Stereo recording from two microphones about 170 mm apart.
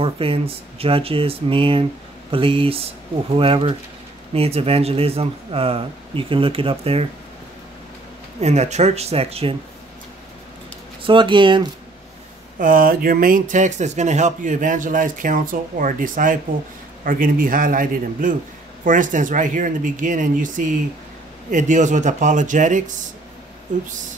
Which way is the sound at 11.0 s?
30° right (ahead or behind).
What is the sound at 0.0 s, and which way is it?
Speech, 30° right (ahead or behind).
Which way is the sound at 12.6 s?
55° right (ahead or behind).